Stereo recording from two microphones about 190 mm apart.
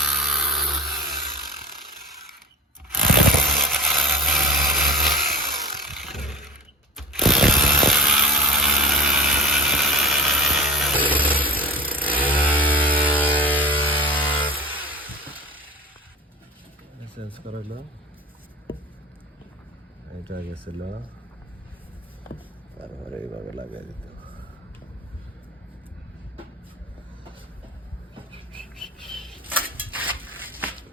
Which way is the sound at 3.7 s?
Centre (ahead or behind).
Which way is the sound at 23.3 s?
25° right (ahead or behind).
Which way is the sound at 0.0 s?
Centre (ahead or behind).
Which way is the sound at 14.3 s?
25° left (ahead or behind).